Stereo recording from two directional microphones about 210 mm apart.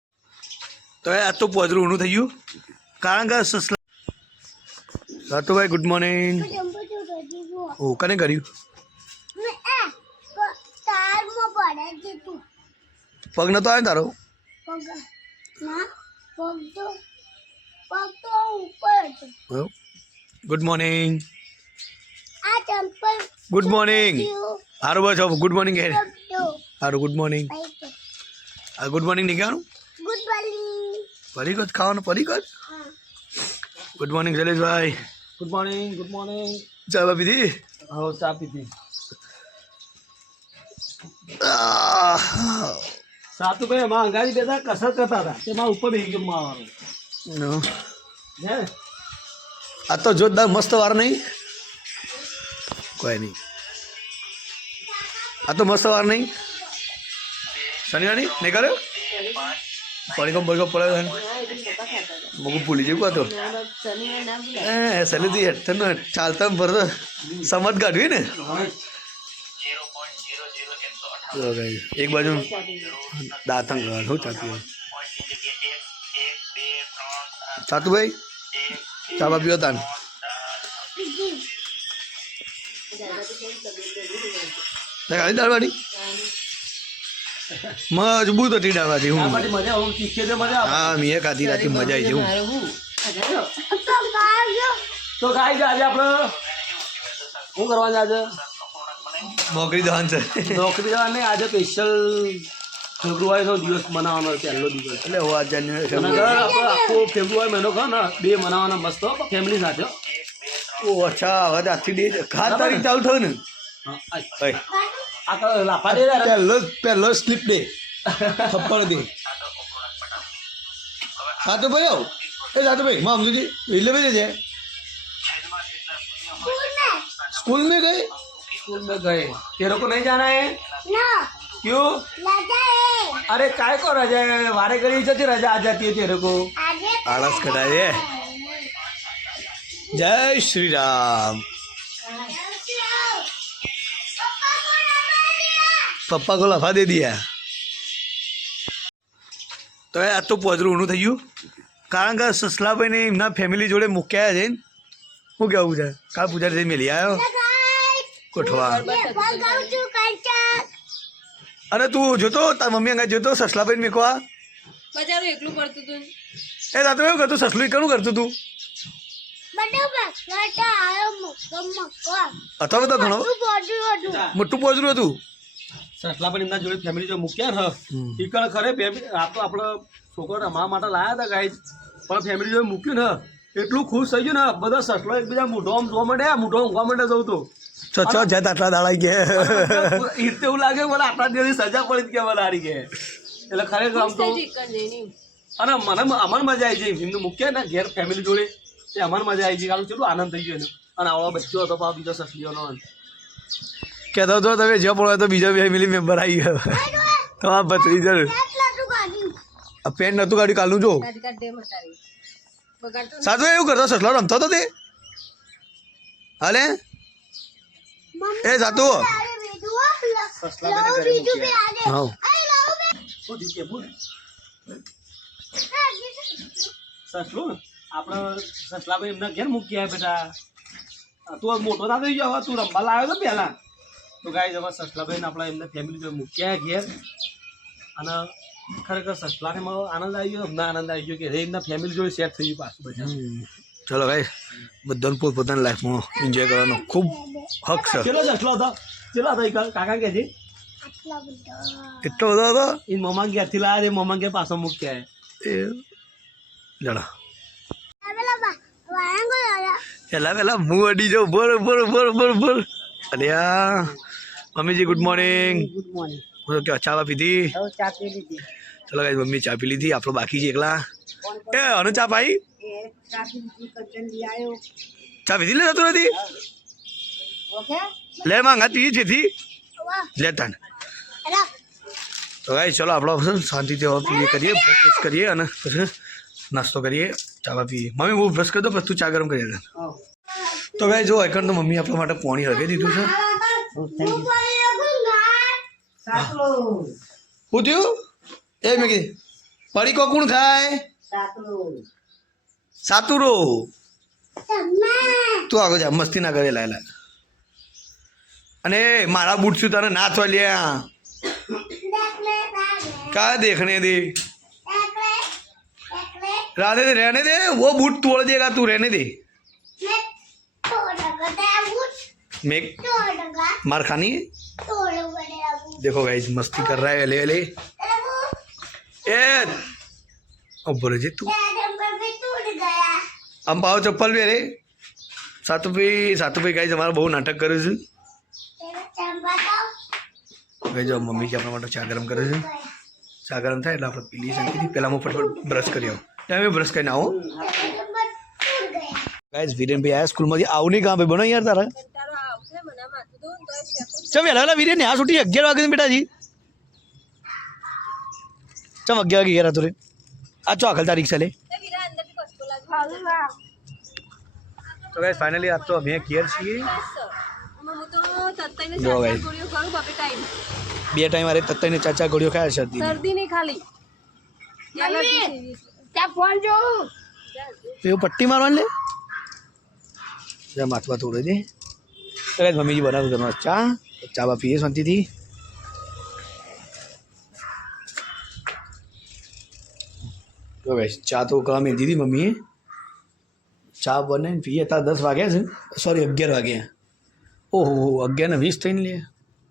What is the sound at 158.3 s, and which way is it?
A man's voice, 5° left (ahead or behind).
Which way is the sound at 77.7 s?
15° left (ahead or behind).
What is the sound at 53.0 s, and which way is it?
Speech, 10° left (ahead or behind).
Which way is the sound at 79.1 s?
15° left (ahead or behind).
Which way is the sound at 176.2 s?
5° left (ahead or behind).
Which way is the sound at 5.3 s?
10° left (ahead or behind).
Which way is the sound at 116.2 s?
20° right (ahead or behind).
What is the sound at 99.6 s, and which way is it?
Speech, centre (ahead or behind).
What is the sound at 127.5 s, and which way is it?
A man's voice, 25° right (ahead or behind).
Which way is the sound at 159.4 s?
30° left (ahead or behind).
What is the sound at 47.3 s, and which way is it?
Speech, 15° left (ahead or behind).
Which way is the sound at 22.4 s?
15° left (ahead or behind).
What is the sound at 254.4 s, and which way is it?
Speech, 20° left (ahead or behind).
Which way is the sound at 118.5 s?
25° right (ahead or behind).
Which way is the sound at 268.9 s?
10° left (ahead or behind).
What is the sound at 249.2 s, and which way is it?
A man's voice, 15° right (ahead or behind).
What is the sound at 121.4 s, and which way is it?
A man's voice, 25° right (ahead or behind).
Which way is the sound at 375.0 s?
30° right (ahead or behind).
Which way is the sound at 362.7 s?
10° left (ahead or behind).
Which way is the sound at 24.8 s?
5° left (ahead or behind).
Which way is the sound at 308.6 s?
10° left (ahead or behind).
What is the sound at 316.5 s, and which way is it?
A man's voice, 10° left (ahead or behind).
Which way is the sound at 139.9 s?
25° left (ahead or behind).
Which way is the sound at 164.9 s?
50° left (ahead or behind).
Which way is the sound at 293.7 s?
45° left (ahead or behind).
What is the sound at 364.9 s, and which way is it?
Speech, 5° left (ahead or behind).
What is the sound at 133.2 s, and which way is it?
A man's voice, 10° left (ahead or behind).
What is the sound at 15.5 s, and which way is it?
Music, 10° left (ahead or behind).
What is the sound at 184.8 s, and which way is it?
A man's voice, 20° left (ahead or behind).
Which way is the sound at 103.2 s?
5° left (ahead or behind).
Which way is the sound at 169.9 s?
Centre (ahead or behind).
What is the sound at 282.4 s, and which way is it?
Speech, 10° left (ahead or behind).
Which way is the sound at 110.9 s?
10° left (ahead or behind).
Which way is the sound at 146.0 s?
Centre (ahead or behind).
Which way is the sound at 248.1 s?
35° right (ahead or behind).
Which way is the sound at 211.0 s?
25° left (ahead or behind).